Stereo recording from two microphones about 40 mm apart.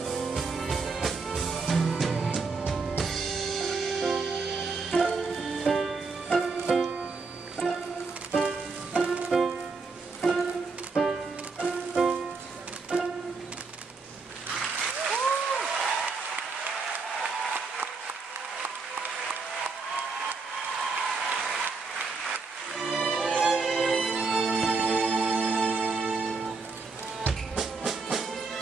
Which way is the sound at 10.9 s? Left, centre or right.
Centre.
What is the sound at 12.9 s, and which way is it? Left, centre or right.
Music, right.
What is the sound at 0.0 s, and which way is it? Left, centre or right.
Music, centre.